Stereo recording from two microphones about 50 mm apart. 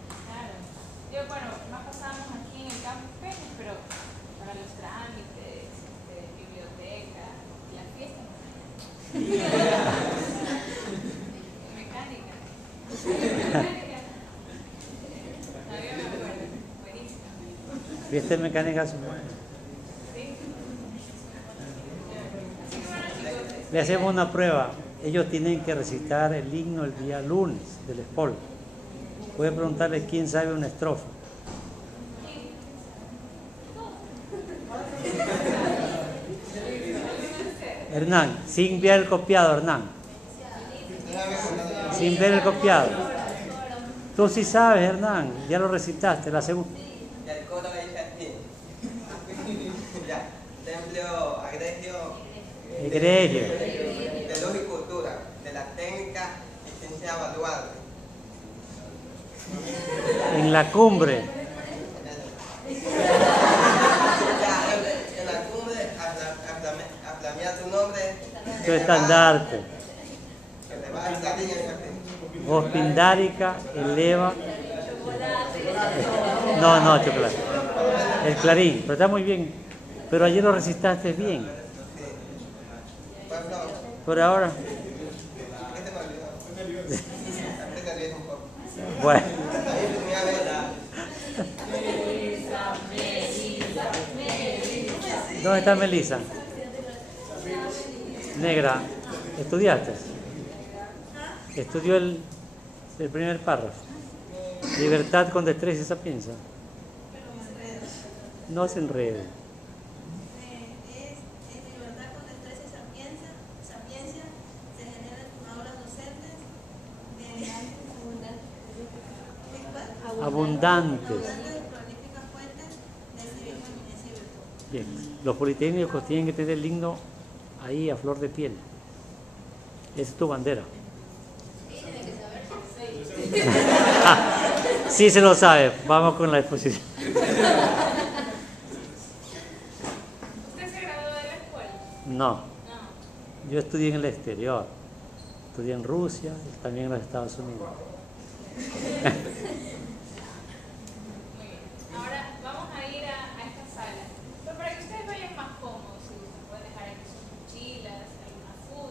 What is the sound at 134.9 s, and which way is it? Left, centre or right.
A man's voice, centre.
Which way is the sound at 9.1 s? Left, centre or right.
Centre.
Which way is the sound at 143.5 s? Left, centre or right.
Centre.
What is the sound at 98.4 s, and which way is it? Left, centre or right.
A man's voice, centre.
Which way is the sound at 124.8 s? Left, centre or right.
Centre.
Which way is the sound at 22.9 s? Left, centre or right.
Centre.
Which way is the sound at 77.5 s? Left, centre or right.
Left.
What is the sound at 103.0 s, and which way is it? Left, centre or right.
A man's voice, centre.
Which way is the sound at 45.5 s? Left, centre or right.
Centre.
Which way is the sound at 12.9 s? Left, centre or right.
Centre.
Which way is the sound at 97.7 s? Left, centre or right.
Centre.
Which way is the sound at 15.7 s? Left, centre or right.
Centre.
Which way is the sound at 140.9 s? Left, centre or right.
Centre.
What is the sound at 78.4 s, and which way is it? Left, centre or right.
Speech, left.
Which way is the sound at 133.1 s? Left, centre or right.
Centre.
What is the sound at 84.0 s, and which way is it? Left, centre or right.
Speech, centre.